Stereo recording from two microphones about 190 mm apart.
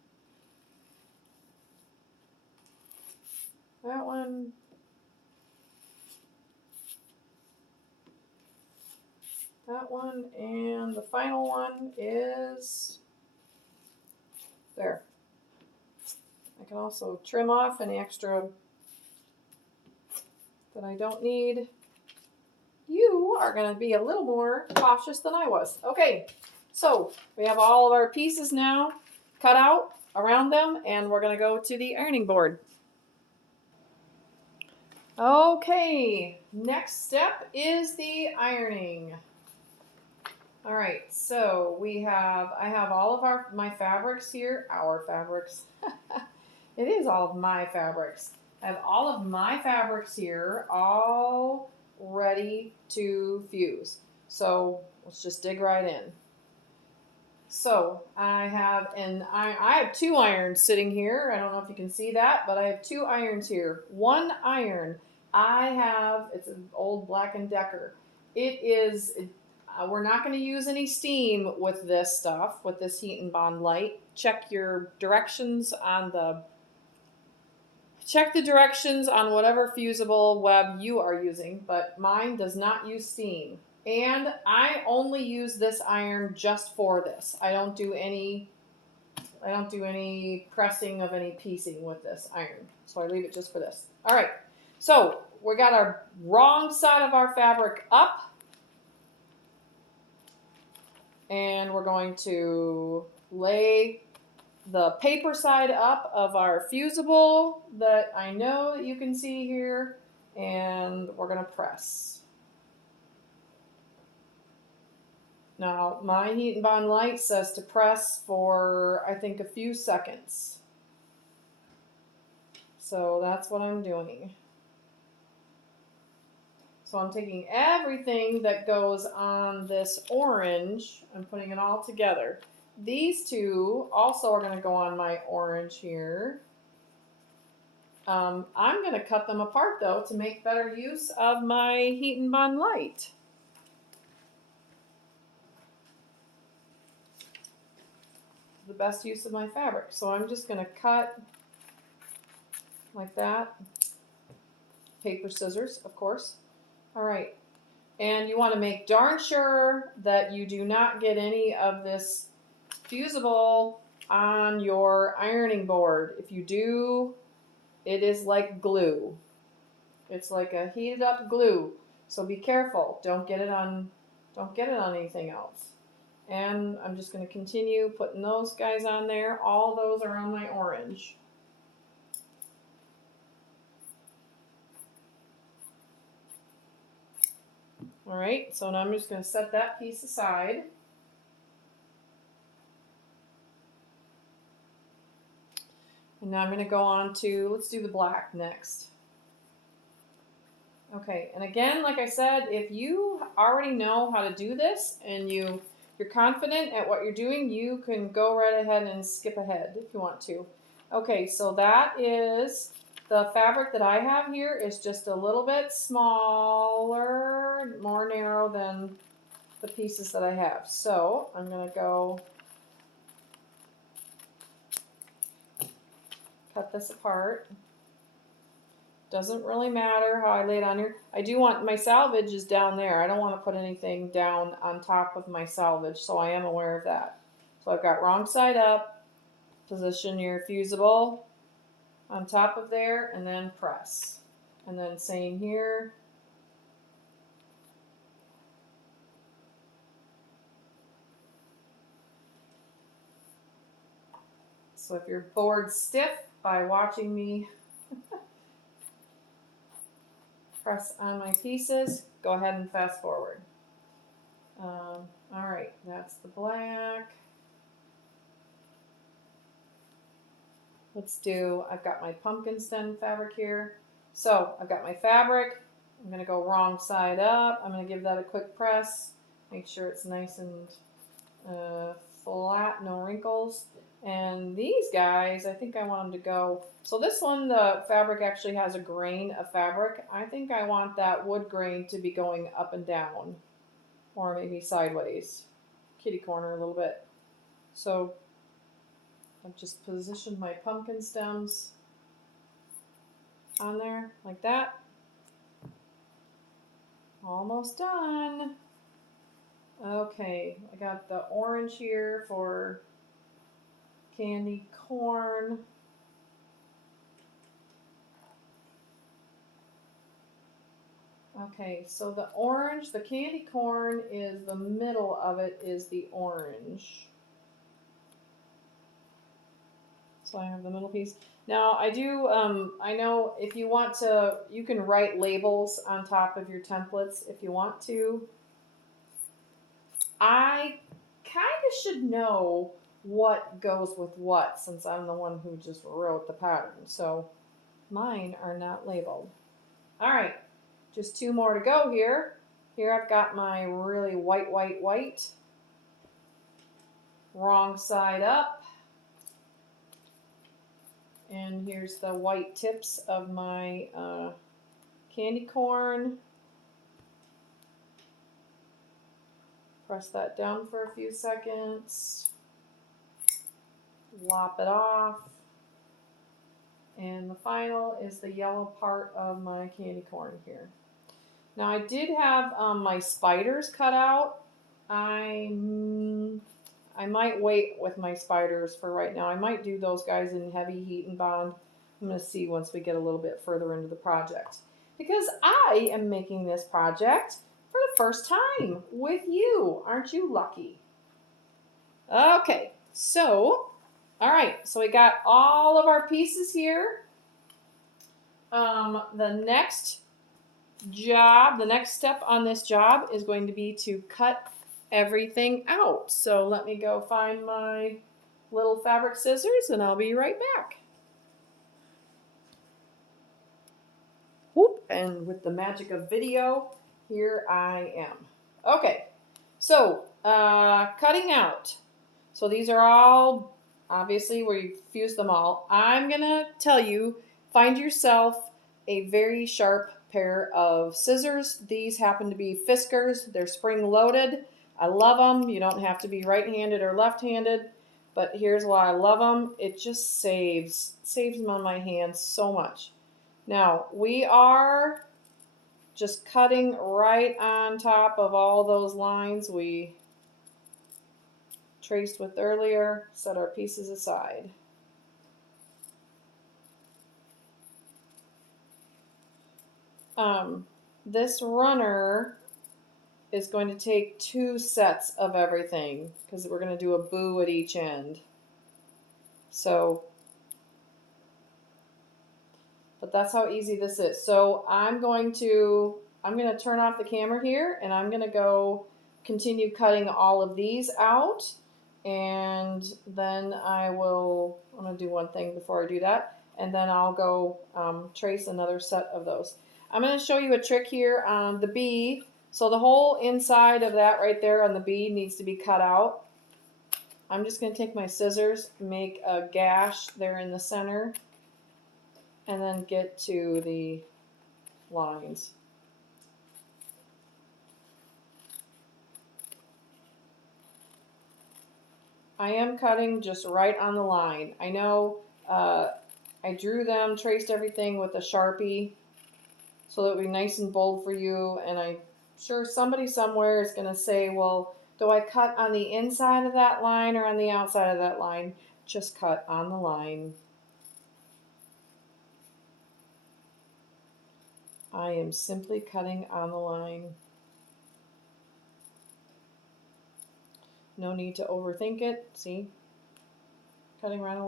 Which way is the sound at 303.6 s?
35° left (ahead or behind).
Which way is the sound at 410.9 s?
35° left (ahead or behind).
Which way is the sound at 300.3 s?
35° left (ahead or behind).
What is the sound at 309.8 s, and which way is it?
Speech, 35° left (ahead or behind).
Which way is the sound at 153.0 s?
35° left (ahead or behind).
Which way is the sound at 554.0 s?
35° left (ahead or behind).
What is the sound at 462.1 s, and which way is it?
Speech, 35° left (ahead or behind).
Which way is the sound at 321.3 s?
35° left (ahead or behind).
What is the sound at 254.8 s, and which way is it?
Speech, 35° left (ahead or behind).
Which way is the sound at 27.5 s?
30° left (ahead or behind).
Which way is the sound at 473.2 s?
35° left (ahead or behind).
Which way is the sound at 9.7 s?
25° left (ahead or behind).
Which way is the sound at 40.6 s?
40° left (ahead or behind).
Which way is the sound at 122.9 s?
35° left (ahead or behind).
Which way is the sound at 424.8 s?
15° left (ahead or behind).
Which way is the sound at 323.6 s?
35° left (ahead or behind).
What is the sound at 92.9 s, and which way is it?
Speech, 35° left (ahead or behind).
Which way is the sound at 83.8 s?
35° left (ahead or behind).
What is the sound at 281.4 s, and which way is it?
Speech, 40° left (ahead or behind).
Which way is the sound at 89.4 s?
40° left (ahead or behind).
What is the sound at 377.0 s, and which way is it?
Speech, 35° left (ahead or behind).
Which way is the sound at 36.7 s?
35° left (ahead or behind).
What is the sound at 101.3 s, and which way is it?
Speech, 35° left (ahead or behind).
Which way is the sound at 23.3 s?
25° left (ahead or behind).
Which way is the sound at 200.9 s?
35° left (ahead or behind).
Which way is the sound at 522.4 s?
35° left (ahead or behind).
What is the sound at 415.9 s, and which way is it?
Speech, 40° left (ahead or behind).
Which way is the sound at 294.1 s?
35° left (ahead or behind).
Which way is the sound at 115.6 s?
35° left (ahead or behind).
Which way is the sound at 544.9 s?
35° left (ahead or behind).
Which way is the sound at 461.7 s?
35° left (ahead or behind).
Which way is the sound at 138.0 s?
35° left (ahead or behind).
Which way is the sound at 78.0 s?
40° left (ahead or behind).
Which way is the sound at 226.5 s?
35° left (ahead or behind).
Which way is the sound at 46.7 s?
40° left (ahead or behind).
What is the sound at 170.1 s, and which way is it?
Speech, 35° left (ahead or behind).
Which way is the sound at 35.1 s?
5° left (ahead or behind).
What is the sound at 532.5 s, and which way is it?
Speech, 30° left (ahead or behind).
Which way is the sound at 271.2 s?
40° left (ahead or behind).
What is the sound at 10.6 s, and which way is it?
Speech, 25° left (ahead or behind).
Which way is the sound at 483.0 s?
35° left (ahead or behind).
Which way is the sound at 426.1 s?
35° left (ahead or behind).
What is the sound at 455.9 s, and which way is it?
Speech, 35° left (ahead or behind).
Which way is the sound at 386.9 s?
35° left (ahead or behind).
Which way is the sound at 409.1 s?
40° left (ahead or behind).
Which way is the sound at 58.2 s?
35° left (ahead or behind).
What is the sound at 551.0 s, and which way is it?
Speech, 35° left (ahead or behind).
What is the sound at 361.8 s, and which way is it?
Speech, 35° left (ahead or behind).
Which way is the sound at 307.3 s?
40° left (ahead or behind).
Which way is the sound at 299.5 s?
35° left (ahead or behind).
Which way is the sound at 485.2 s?
35° left (ahead or behind).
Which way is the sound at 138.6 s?
35° left (ahead or behind).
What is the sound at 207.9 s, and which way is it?
Speech, 35° left (ahead or behind).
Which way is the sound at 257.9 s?
40° left (ahead or behind).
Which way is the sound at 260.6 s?
35° left (ahead or behind).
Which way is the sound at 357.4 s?
35° left (ahead or behind).